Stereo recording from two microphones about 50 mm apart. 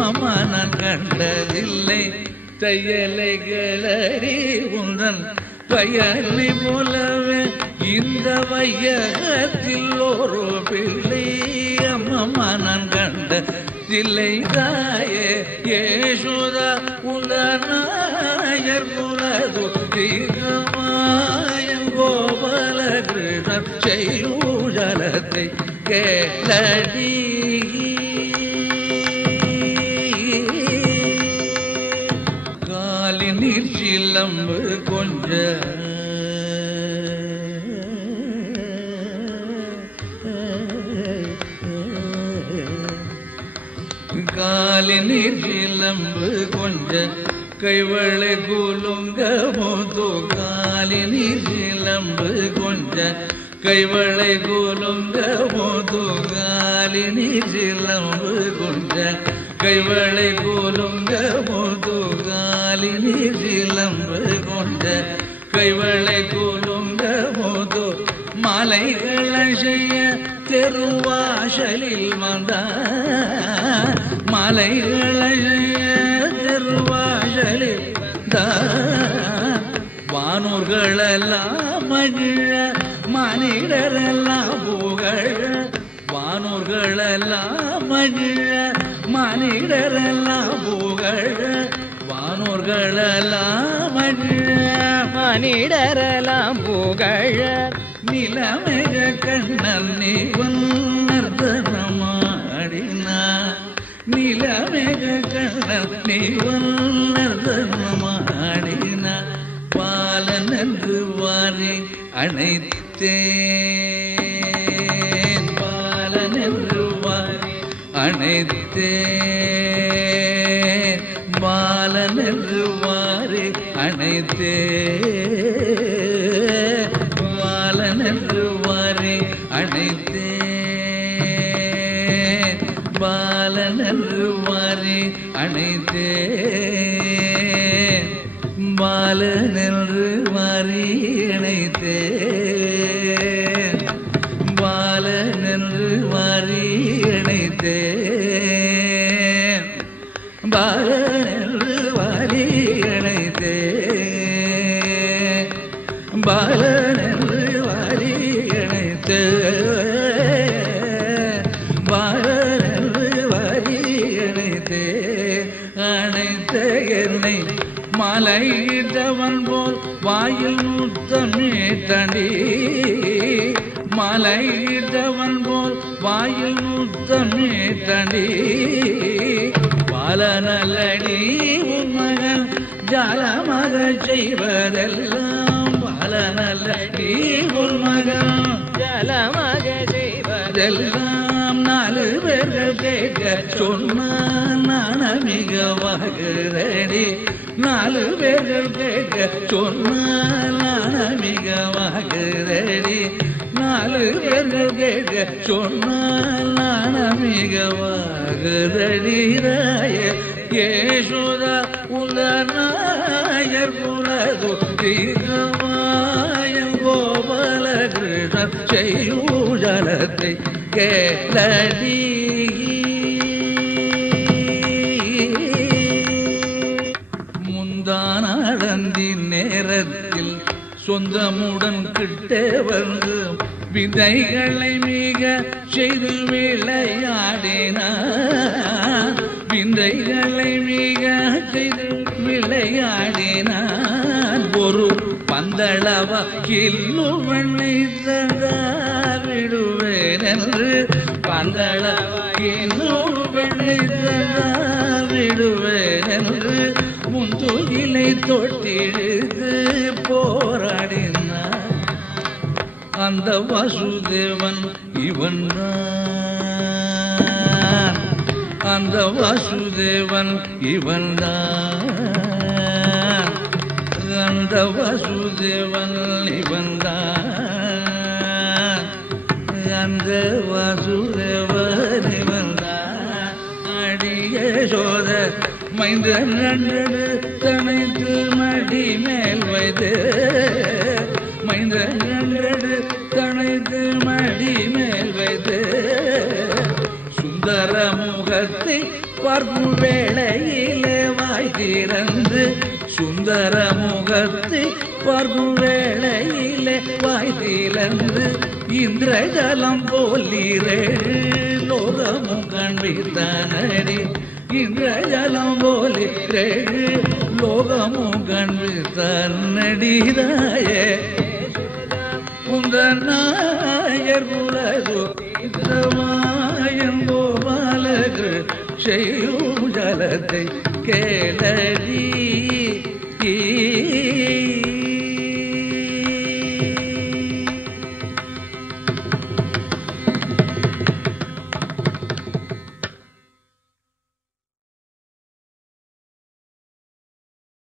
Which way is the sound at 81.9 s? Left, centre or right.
Right.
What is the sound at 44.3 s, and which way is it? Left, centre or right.
Music, right.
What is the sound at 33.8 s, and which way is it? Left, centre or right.
Carnatic music, right.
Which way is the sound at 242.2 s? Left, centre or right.
Right.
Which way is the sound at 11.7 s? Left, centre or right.
Right.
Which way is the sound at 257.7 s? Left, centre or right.
Right.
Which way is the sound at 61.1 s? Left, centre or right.
Right.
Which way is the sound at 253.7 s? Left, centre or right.
Right.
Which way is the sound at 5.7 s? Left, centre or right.
Right.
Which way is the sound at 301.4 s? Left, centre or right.
Right.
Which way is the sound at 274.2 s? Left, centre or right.
Right.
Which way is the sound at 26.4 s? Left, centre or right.
Right.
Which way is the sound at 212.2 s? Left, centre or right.
Right.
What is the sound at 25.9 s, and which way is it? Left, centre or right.
Carnatic music, right.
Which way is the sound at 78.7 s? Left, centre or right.
Right.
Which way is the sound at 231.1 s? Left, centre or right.
Right.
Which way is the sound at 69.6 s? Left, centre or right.
Right.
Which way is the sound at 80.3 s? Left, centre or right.
Right.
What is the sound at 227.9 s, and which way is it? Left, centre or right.
Carnatic music, right.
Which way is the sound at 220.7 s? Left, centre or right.
Right.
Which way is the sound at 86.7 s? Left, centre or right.
Right.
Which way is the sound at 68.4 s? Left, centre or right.
Right.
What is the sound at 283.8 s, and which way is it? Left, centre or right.
Carnatic music, right.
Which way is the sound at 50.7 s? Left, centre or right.
Right.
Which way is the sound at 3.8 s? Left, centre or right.
Right.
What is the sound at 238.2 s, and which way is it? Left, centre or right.
Carnatic music, right.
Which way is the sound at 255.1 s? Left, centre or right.
Right.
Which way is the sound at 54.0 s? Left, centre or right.
Right.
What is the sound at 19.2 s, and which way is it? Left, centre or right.
Music, right.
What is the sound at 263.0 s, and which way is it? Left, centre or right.
Music, right.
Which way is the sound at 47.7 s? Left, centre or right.
Right.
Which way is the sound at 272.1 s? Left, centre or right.
Right.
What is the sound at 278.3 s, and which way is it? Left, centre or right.
Carnatic music, right.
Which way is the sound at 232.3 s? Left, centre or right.
Right.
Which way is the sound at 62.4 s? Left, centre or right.
Right.